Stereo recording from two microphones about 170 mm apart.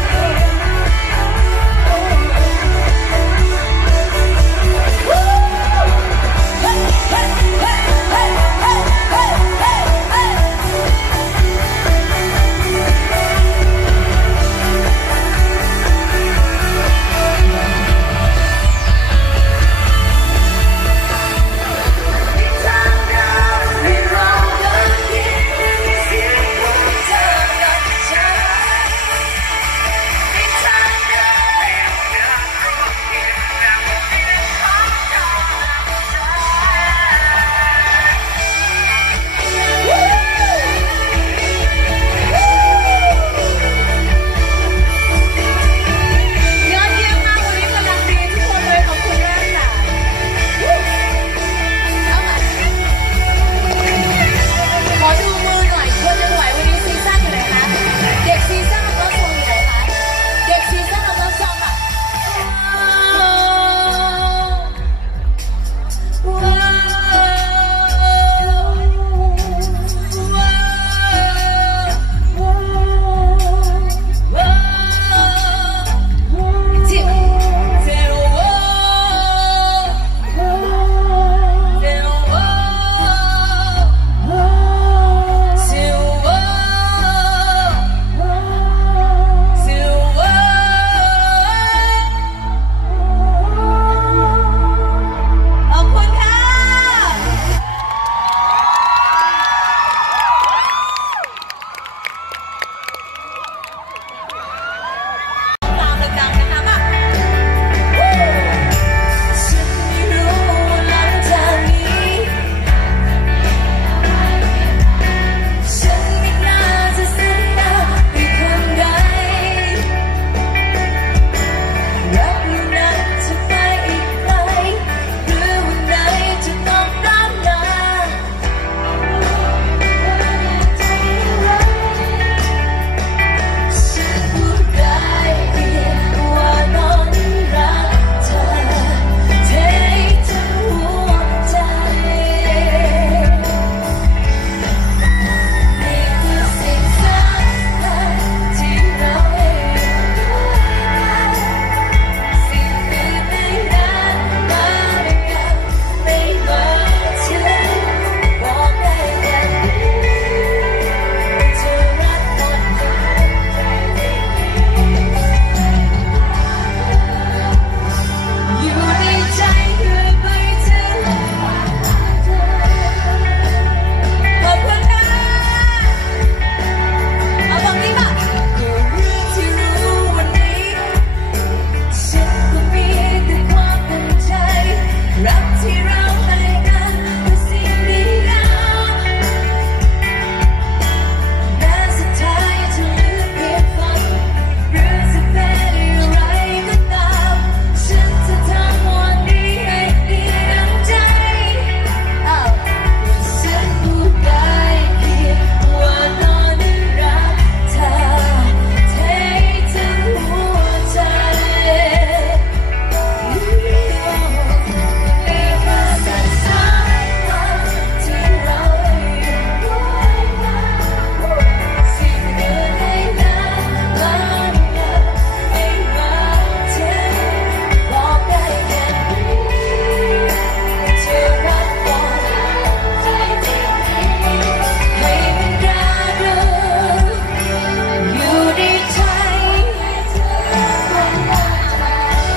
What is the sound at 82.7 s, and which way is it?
Music, 25° right (ahead or behind).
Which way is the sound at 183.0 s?
50° left (ahead or behind).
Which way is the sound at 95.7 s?
25° right (ahead or behind).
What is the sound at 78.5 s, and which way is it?
Music, 25° right (ahead or behind).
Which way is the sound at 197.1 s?
25° left (ahead or behind).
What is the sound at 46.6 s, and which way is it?
Music, 55° right (ahead or behind).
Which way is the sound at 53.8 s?
55° right (ahead or behind).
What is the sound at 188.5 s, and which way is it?
Music, 20° left (ahead or behind).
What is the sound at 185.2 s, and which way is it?
Music, 55° left (ahead or behind).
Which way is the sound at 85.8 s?
25° right (ahead or behind).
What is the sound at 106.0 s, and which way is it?
Music, 45° left (ahead or behind).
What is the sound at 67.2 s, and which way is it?
Music, 25° right (ahead or behind).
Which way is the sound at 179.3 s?
20° left (ahead or behind).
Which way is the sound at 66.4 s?
50° right (ahead or behind).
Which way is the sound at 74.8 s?
50° right (ahead or behind).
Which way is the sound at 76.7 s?
50° right (ahead or behind).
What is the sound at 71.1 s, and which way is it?
Music, 25° right (ahead or behind).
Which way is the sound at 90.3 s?
50° right (ahead or behind).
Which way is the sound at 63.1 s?
20° right (ahead or behind).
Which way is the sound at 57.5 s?
50° right (ahead or behind).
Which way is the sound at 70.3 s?
50° right (ahead or behind).